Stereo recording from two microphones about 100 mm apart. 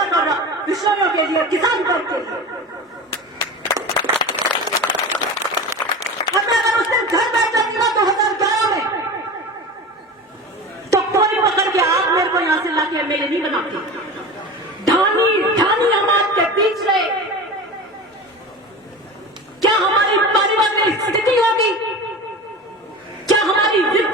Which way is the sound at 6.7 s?
35° right (ahead or behind).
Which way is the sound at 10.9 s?
30° right (ahead or behind).